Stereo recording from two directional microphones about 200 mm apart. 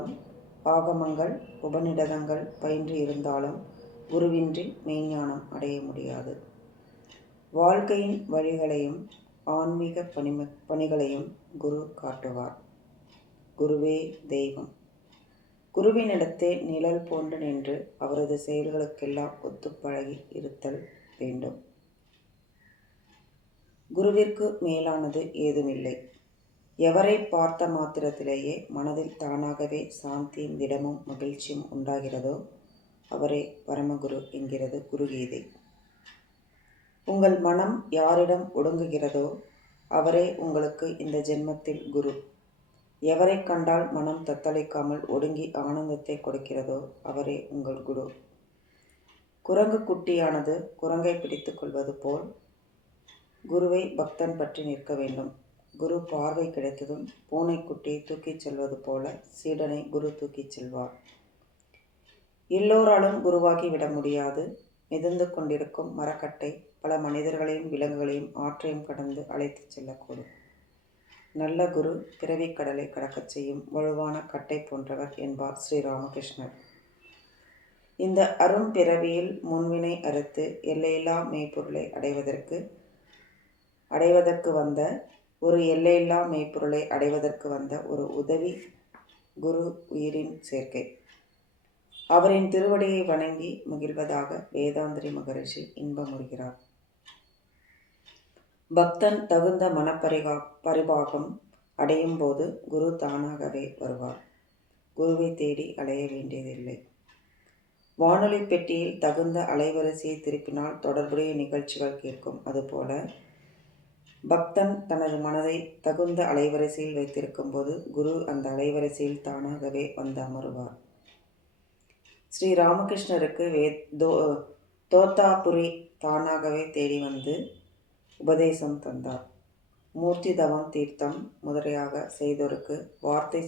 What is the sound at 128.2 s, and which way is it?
Speech, 45° left (ahead or behind).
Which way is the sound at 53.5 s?
45° left (ahead or behind).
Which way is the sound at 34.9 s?
45° left (ahead or behind).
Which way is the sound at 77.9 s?
45° left (ahead or behind).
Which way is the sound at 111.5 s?
45° left (ahead or behind).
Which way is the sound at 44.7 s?
45° left (ahead or behind).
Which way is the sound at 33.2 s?
45° left (ahead or behind).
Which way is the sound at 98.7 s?
45° left (ahead or behind).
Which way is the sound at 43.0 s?
40° left (ahead or behind).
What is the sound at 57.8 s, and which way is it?
Speech, 45° left (ahead or behind).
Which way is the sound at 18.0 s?
45° left (ahead or behind).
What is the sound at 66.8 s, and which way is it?
Speech, 45° left (ahead or behind).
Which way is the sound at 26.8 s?
45° left (ahead or behind).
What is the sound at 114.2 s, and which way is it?
Speech, 45° left (ahead or behind).